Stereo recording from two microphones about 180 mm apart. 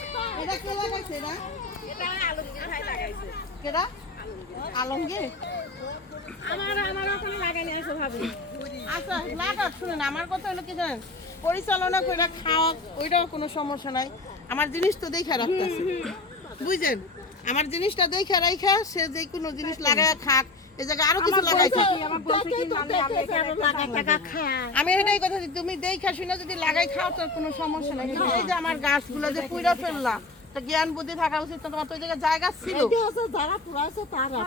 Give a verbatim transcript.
এটা কে লাগাইছে না? এটা আলমগীর ভাই লাগাইছে। কেডা? আলমগীর। আমার আমার ওখানে লাগাইনি আছে ভাবি। আচ্ছা লাগাক, শুনেন আমার কথা হলো কি জানেন, পরিচালনা কইরা খাওয়া ওইটাও কোনো সমস্যা নাই, আমার জিনিস তো দেখে রাখতেছে, বুঝছেন? আমার জিনিসটা দেখে রাখা সে যে কোনো জিনিস লাগায়া খাক, এই জায়গা আরো কিছু লাগাইছে। আমি এটাই কথা, তুমি দেখা শুনে যদি লাগাই খাও তোর কোনো সমস্যা নাই। এই যে আমার গাছগুলো যে পুইরা ফেললা, জ্ঞান বুদ্ধি থাকা উচিত, তোমার তো ওই জায়গায় জায়গা ছিল।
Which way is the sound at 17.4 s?
40° left (ahead or behind).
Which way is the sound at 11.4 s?
15° left (ahead or behind).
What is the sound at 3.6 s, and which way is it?
A child's voice, 20° left (ahead or behind).